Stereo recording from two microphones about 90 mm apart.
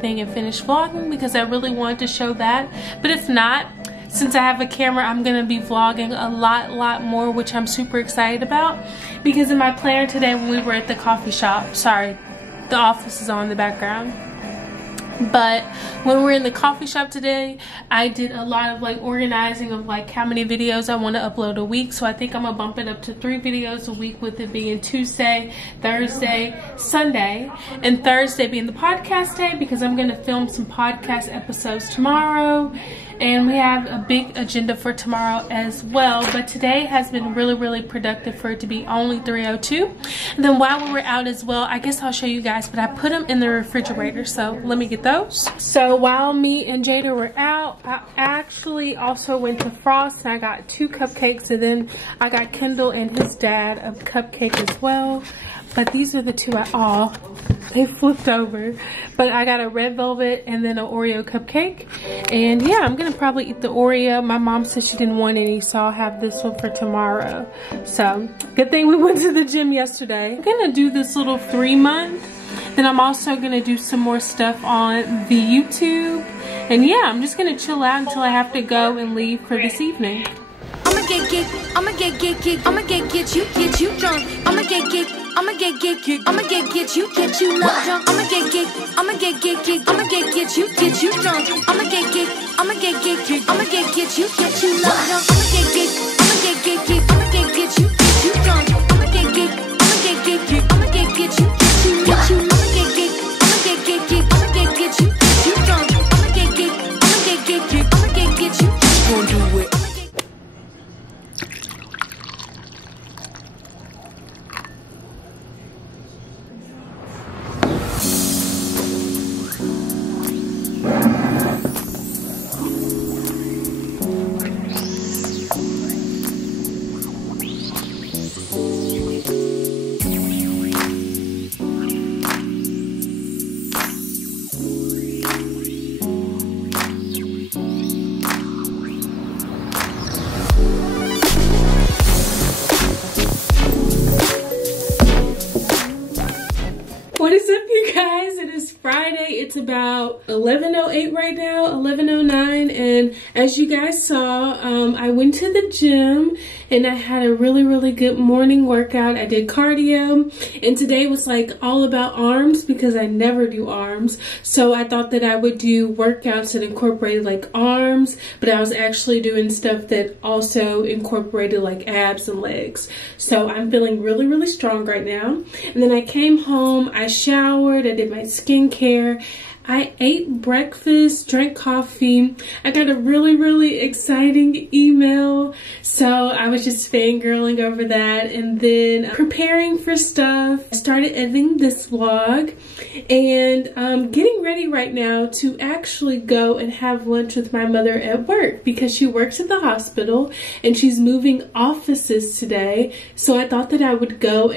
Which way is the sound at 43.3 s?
10° right (ahead or behind).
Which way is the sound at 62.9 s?
15° left (ahead or behind).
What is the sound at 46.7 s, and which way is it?
A woman's voice, 40° right (ahead or behind).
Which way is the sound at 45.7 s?
20° right (ahead or behind).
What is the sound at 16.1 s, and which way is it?
A woman's voice, 15° left (ahead or behind).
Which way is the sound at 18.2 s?
20° right (ahead or behind).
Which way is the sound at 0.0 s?
5° right (ahead or behind).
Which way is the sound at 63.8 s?
20° right (ahead or behind).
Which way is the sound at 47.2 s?
25° right (ahead or behind).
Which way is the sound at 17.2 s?
Centre (ahead or behind).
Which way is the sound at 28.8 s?
15° right (ahead or behind).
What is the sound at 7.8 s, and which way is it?
A woman's voice, 15° left (ahead or behind).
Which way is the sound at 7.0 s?
20° right (ahead or behind).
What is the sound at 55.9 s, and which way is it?
Speech, 25° right (ahead or behind).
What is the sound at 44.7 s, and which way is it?
A woman's voice, 15° right (ahead or behind).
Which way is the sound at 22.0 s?
15° right (ahead or behind).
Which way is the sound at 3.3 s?
5° right (ahead or behind).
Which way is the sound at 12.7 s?
15° left (ahead or behind).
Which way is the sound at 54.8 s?
35° right (ahead or behind).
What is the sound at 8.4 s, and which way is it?
A woman's voice, 20° right (ahead or behind).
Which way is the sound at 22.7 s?
20° right (ahead or behind).